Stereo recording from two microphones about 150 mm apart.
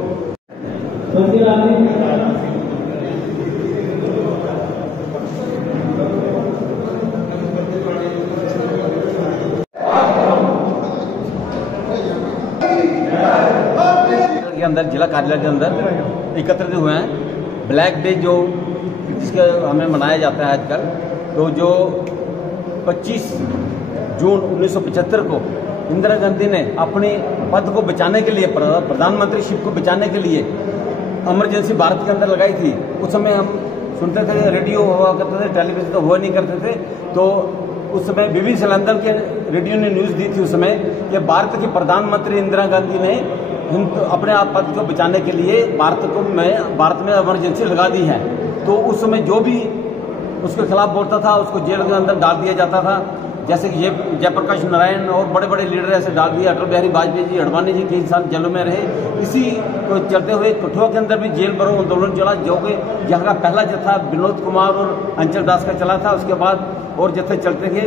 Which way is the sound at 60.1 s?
10° left (ahead or behind).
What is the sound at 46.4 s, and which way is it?
A man's voice, 10° left (ahead or behind).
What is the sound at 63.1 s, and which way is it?
A man's voice, 15° left (ahead or behind).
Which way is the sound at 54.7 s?
10° left (ahead or behind).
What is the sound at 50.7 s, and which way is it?
A man's voice, 15° left (ahead or behind).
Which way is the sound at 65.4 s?
10° left (ahead or behind).